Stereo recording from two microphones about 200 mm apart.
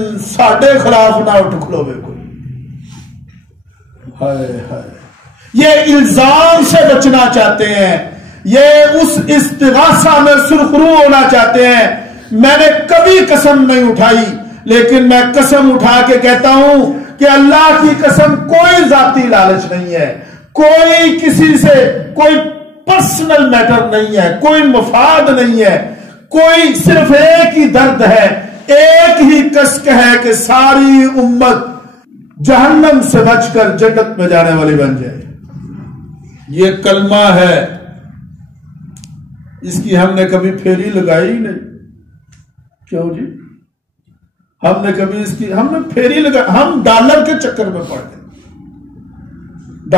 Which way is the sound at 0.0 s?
35° right (ahead or behind).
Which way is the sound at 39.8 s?
30° right (ahead or behind).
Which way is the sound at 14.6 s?
35° right (ahead or behind).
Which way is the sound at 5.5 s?
30° right (ahead or behind).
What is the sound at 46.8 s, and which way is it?
Speech, 30° right (ahead or behind).